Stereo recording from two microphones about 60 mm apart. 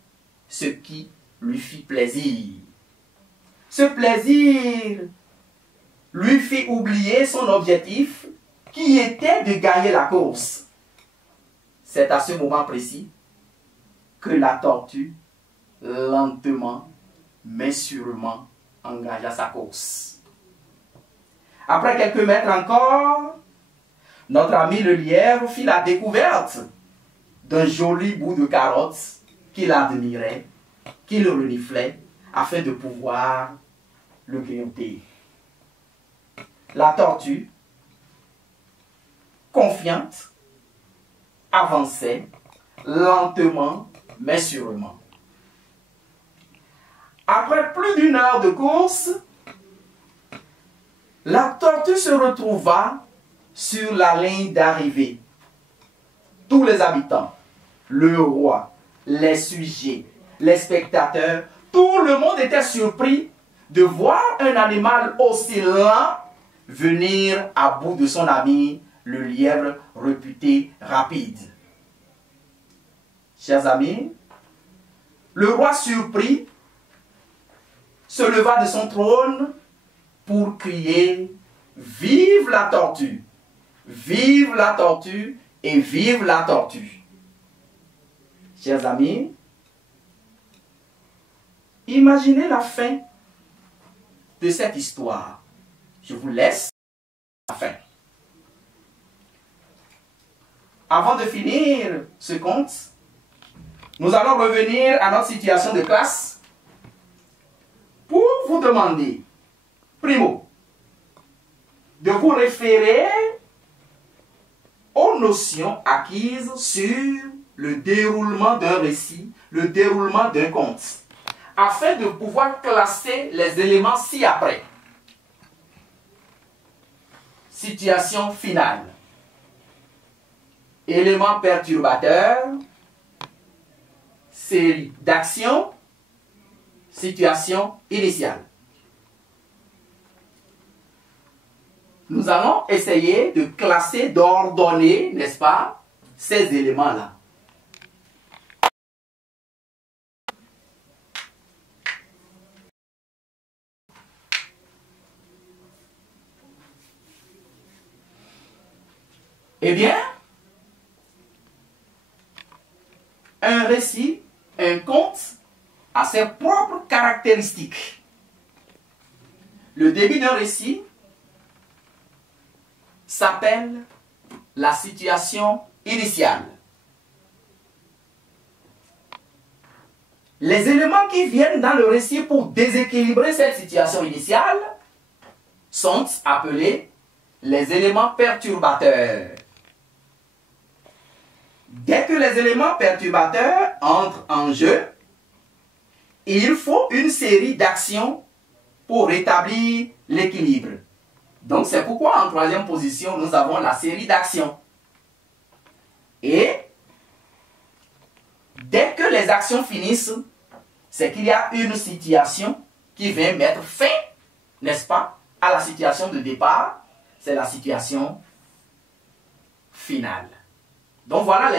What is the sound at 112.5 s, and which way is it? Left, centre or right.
Speech, centre.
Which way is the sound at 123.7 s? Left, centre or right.
Centre.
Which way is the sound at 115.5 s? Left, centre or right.
Centre.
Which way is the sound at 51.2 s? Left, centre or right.
Centre.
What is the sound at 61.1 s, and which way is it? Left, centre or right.
Speech, centre.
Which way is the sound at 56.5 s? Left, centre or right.
Centre.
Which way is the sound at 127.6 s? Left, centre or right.
Centre.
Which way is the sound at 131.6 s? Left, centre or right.
Centre.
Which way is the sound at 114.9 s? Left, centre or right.
Centre.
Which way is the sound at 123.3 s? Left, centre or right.
Centre.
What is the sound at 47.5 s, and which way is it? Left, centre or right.
Speech, centre.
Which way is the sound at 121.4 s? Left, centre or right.
Centre.